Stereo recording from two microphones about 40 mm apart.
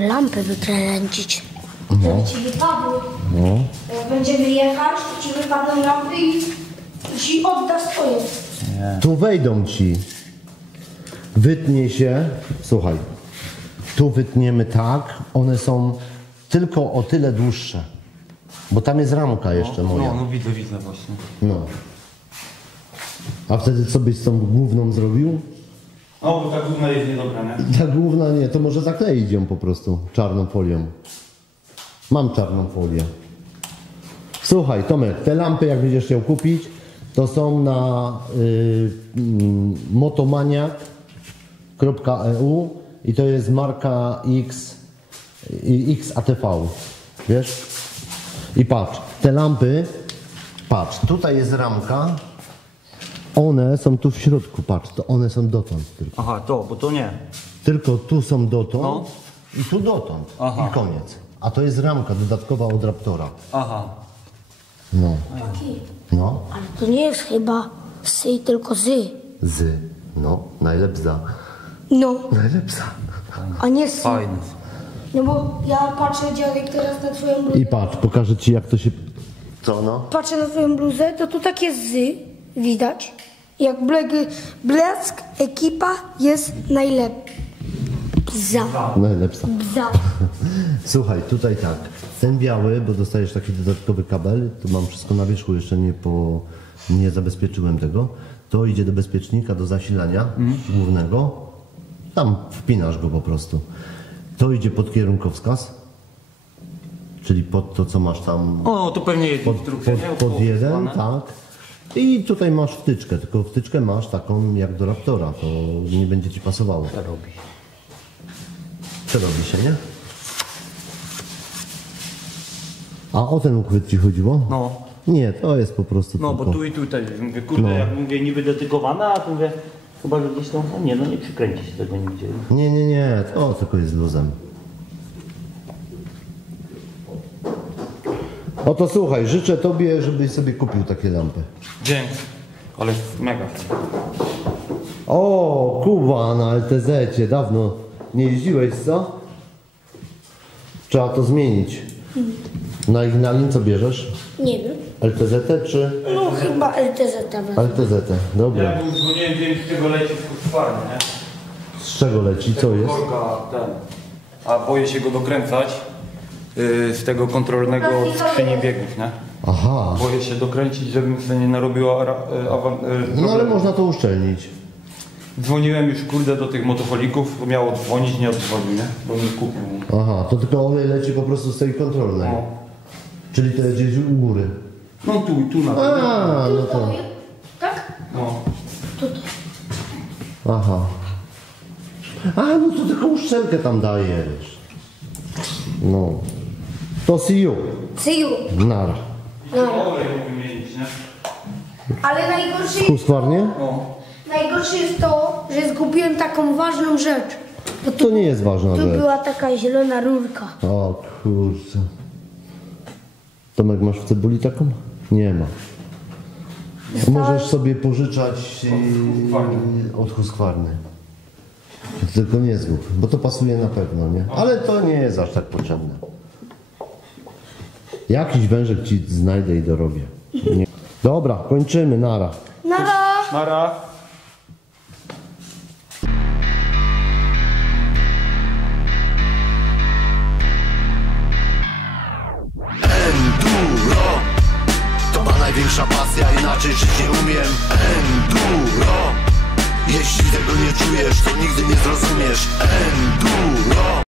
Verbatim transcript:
Lampy wykręcić. No. Żeby ci wypadły. No. Jak będziemy jechać, to ci wypadną lampy i ci odda swoje. Nie. Tu wejdą ci. Wytnie się. Słuchaj. Tu wytniemy tak. One są tylko o tyle dłuższe. Bo tam jest ramka jeszcze no, moja. No, no widzę, widzę właśnie. No. A wtedy co byś z tą główną zrobił? No, bo ta główna jest niedobra, nie? Ta główna nie, to może zakleić ją po prostu czarną folią. Mam czarną folię. Słuchaj, Tomek, te lampy jak będziesz chciał kupić, to są na y, motomaniak kropka e u i to jest marka X, X A T V. Wiesz? I patrz, te lampy, patrz, tutaj jest ramka. One są tu w środku, patrz, to one są dotąd tylko. Aha, to, bo to nie. Tylko tu są dotąd no. I tu dotąd. Aha. I koniec. A to jest ramka dodatkowa od Raptora. Aha. No. No. Ale to nie jest chyba sy, tylko zy. Zy. No, najlepsza. No. Najlepsza. A nie sy. Fajne. No bo ja patrzę, dziadek, teraz na twoją bluzę. I patrz, pokażę ci jak to się... Co no? Patrzę na twoją bluzę, to tu takie zy widać. Jak Blesk ekipa jest najlepsza. Najlepsza. Bza. Słuchaj, tutaj tak. Ten biały, bo dostajesz taki dodatkowy kabel, tu mam wszystko na wierzchu, jeszcze nie po... nie zabezpieczyłem tego. To idzie do bezpiecznika, do zasilania mm. głównego. Tam wpinasz go po prostu. To idzie pod kierunkowskaz, czyli pod to, co masz tam. O, to pewnie jest pod, pod, pod jeden, tak. I tutaj masz wtyczkę, tylko wtyczkę masz taką jak do Raptora, to nie będzie ci pasowało. Przerobi. Przerobi się, nie? A o ten uchwyt ci chodziło? No. Nie, to jest po prostu no, tylko... bo tu i tutaj, mówię, kurde, no. Jak mówię, niby dedykowana, a tu mówię, chyba, że gdzieś tam, no nie, no nie przykręci się tego nigdzie. Nie, nie, nie, to tylko jest luzem. No to słuchaj, życzę tobie, żebyś sobie kupił takie lampy. Dzięki, ale mega. O, Kuba na L T Z-cie, dawno nie jeździłeś, co? Trzeba to zmienić. Na Ignalin co bierzesz? Nie wiem. L T Z czy? No chyba L T Z. L T Z, dobra. Ja już dzwoniłem, wiem z czego leci w kuszwarnie, nie? Z czego leci? Co jest? Korka, ten. A boję się go dokręcać yy, z tego kontrolnego skrzyni biegów, nie? Aha. Boję się dokręcić, żebym sobie nie narobiła yy, no ale można to uszczelnić. Dzwoniłem już, kurde, do tych motoholików, miało dzwonić, nie oddzwonił, nie? Bo mi kupił. Aha, to tylko olej leci po prostu z tej kontrolnej. No. Czyli to gdzieś u góry. No tu, tu na pewno. A, no to. Tak? No. Tutaj. Aha. A, no to tylko uszczelkę tam dajesz. No. To see you. See you. Nara. Nara. Ale najgorsze jest Husqvarnie? No. Najgorsze jest to, że zgubiłem taką ważną rzecz. Bo tu, to nie jest ważna rzecz. Tu była taka zielona rurka. O kurczę. Tomek, masz w cebuli taką? Nie ma. Możesz sobie pożyczać yy, od Husqvarny. Tylko nie zgub, bo to pasuje na pewno, nie? Ale to nie jest aż tak potrzebne. Jakiś wężek ci znajdę i dorobię. Nie. Dobra, kończymy. Nara. Nara. Nara. Enduro to ma największa pasja, inaczej żyć nie umiem. Enduro, jeśli tego nie czujesz, to nigdy nie zrozumiesz. Enduro.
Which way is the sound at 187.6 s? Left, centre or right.
Centre.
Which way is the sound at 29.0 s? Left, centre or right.
Centre.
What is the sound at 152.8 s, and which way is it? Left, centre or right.
Speech, centre.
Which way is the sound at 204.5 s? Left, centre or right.
Centre.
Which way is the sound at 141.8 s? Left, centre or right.
Centre.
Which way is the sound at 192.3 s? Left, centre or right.
Centre.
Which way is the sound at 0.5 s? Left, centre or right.
Centre.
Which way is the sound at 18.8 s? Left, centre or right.
Centre.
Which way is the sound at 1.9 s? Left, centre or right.
Centre.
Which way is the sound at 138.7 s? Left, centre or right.
Centre.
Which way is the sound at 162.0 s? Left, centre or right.
Centre.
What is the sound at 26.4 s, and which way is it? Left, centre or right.
A man's voice, centre.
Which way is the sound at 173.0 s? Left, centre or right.
Centre.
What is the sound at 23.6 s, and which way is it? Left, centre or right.
A man's voice, centre.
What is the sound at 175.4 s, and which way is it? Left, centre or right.
A man's voice, centre.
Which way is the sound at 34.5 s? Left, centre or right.
Centre.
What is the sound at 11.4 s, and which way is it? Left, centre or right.
Speech, centre.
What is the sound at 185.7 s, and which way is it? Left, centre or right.
Speech, centre.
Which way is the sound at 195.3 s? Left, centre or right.
Centre.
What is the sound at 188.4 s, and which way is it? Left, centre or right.
Music, centre.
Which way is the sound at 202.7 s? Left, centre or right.
Centre.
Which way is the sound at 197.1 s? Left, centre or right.
Centre.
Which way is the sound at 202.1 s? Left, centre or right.
Centre.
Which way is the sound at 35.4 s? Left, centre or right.
Centre.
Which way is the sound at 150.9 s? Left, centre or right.
Centre.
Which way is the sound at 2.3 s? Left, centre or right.
Centre.